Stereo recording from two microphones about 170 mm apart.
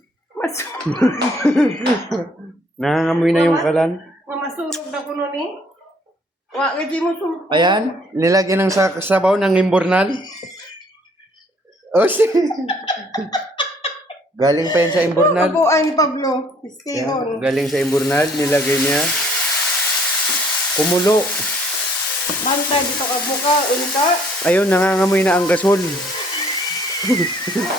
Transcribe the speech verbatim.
Masunog. Nangangamoy na yung kalan. Masunog na ko nun eh. Wag, di mo sunog. Ayan, nilagyan ng sabaw ng imbornal. Oh, galing pa yan sa imbornal. Kabuan ni Pablo. Stehon. Galing sa imbornal, nilagay niya. Kumulo. Banta dito ka buka, unka. Ayun, nangangamoy na ang gasol.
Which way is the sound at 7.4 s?
25° right (ahead or behind).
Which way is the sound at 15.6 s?
20° left (ahead or behind).